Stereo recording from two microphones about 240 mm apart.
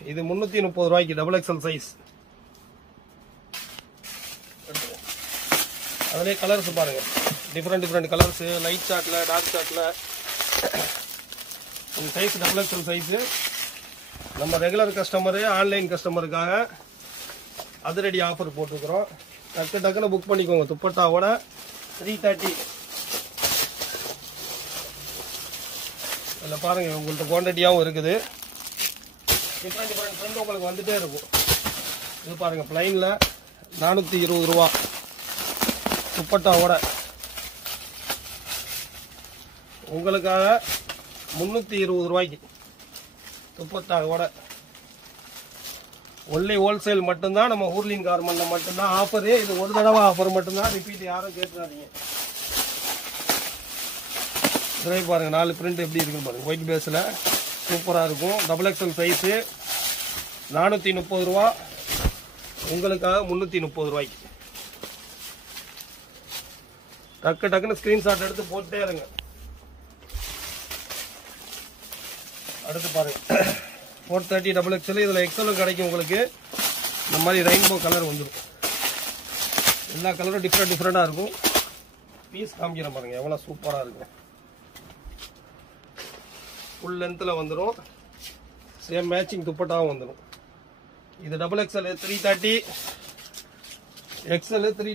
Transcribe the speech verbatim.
இது முன்னூத்தி முப்பது ரூபாய்க்கு டபுள் எக்ஸ்எல் சைஸ். அதுலயே கலர்ஸ் பாருங்க, different different colours, light சார்ட்ல, dark சார்ட்ல. இந்த சைஸ் டபுள் எக்ஸ்எல் சைஸ். நம்ம ரெகுலர் கஸ்டமரு, ஆன்லைன் கஸ்டமருக்காக அதிரடி ஆஃபர் போட்டுக்கிறோம். டக்கு டக்குன்னு புக் பண்ணிக்கோங்க. துப்பட்டாவோட த்ரீ தேர்ட்டி. இதில் பாருங்க, உங்கள்கிட்ட குவான்டிட்டியாகவும் இருக்குது. டிஃப்ரெண்ட் டிஃப்ரெண்ட் ட்ரெண்ட் உங்களுக்கு வந்துட்டே இருக்கும். இது பாருங்க, பிளைன்ல நானூற்றி இருபது ரூபா துப்பட்டாவோட. உங்களுக்காக முன்னூற்றி இருபது ரூபாய்க்கு துப்பட்டாவோட. ஒன்லி ஹோல்சேல் மட்டும்தான், நம்ம ஊர்லின் கார்மெண்ட்ல மட்டும்தான் ஆஃபரு. இது ஒரு தடவை ஆஃபர் மட்டும்தான், ரிப்பீட் யாரும் கேட்டுறாதீங்க. பாருங்க, நாலு பிரிண்ட் எப்படி இருக்குன்னு பாருங்க. ஒயிட் பேஸ்ல சூப்பரா இருக்கும். டபுள் எக்ஸ்எல் சைஸு நானூத்தி முப்பது ரூபா, உங்களுக்காக முன்னூத்தி முப்பது ரூபாய்க்கு. டக்கு டக்குன்னு ஸ்கிரீன்ஷாட் எடுத்து போட்டே இருங்க. அடுத்து பாருங்க, ஃபோர் தேர்ட்டி டபுள் எக்ஸ்எல். இதுல எக்ஸ்எலும் கிடைக்கும் உங்களுக்கு. இந்த மாதிரி ரெயின்போ கலர் வந்துடும். எல்லா கலரும் டிஃப்ரெண்ட் டிஃப்ரெண்டா இருக்கும். பீஸ் காமிக்கிறேன் பாருங்க, எவ்வளவு சூப்பரா இருக்கும். ஃபுல் லென்த்ல வந்துடும். சேம் மேட்சிங் துப்பட்டாவும் வந்துடும். இது double XL three thirty, XL three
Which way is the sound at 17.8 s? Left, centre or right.
Centre.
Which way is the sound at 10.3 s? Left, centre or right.
Centre.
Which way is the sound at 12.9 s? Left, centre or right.
Centre.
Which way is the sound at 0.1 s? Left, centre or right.
Centre.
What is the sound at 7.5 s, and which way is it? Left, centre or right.
Speech, centre.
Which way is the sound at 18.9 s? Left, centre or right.
Centre.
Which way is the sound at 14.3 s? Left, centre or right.
Centre.